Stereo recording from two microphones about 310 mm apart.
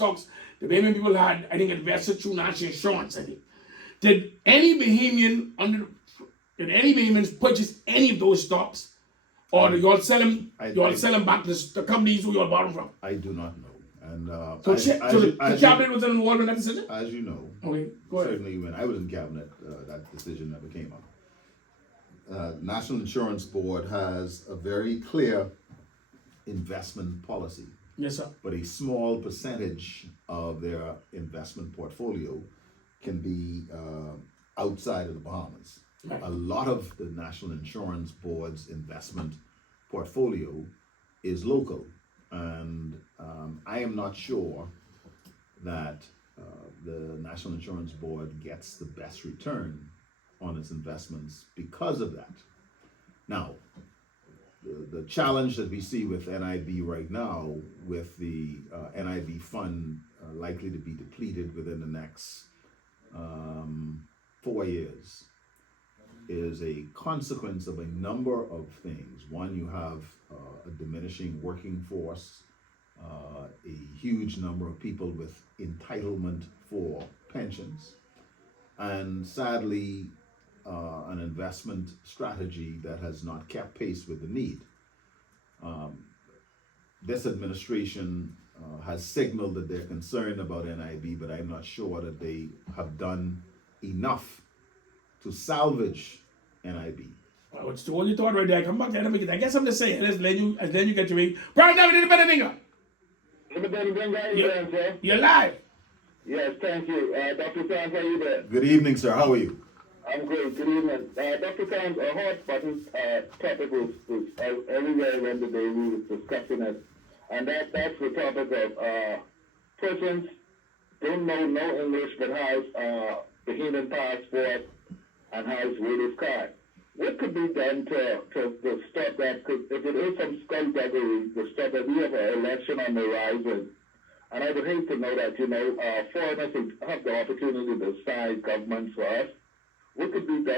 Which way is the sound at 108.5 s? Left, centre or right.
Centre.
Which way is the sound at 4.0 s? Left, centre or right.
Centre.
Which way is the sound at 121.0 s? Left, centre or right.
Centre.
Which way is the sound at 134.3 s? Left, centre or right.
Centre.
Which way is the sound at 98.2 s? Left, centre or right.
Centre.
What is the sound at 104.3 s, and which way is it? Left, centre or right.
Speech, centre.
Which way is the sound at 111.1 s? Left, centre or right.
Centre.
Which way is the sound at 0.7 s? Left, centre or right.
Centre.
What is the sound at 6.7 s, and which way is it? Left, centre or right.
Speech, centre.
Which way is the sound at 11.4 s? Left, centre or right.
Centre.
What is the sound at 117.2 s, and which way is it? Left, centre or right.
Speech, centre.